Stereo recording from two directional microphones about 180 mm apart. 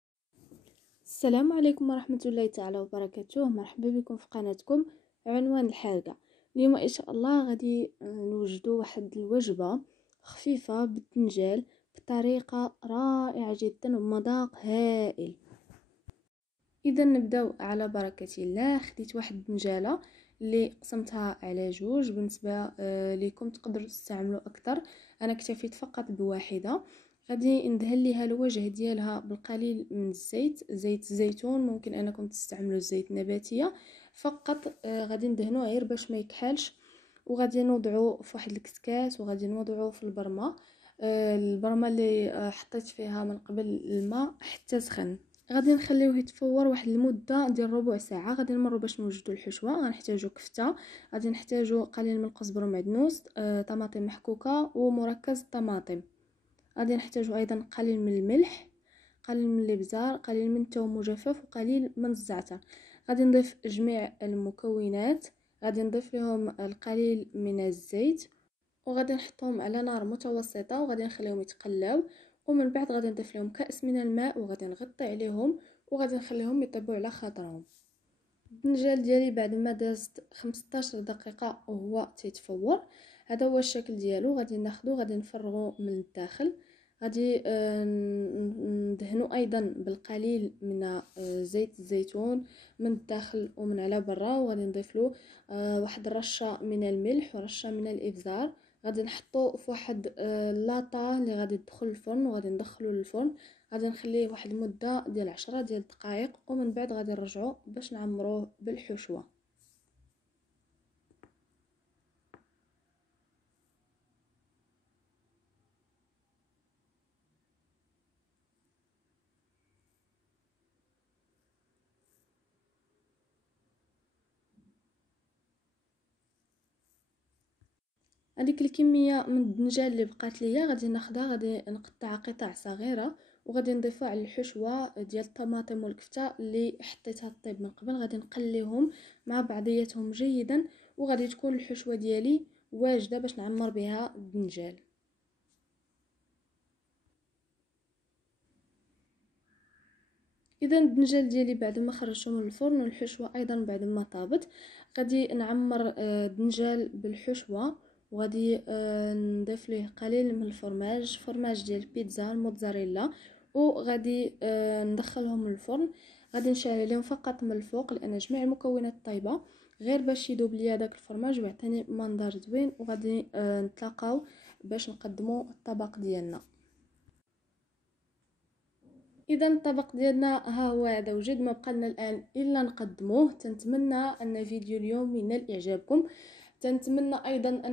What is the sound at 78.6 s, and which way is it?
Speech, 25° left (ahead or behind).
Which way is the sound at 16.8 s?
20° left (ahead or behind).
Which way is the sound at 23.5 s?
15° left (ahead or behind).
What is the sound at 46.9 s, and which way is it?
A woman's voice, 20° left (ahead or behind).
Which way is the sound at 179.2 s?
30° left (ahead or behind).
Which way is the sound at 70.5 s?
25° left (ahead or behind).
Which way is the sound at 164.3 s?
25° left (ahead or behind).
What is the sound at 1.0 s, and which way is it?
A woman's voice, 30° left (ahead or behind).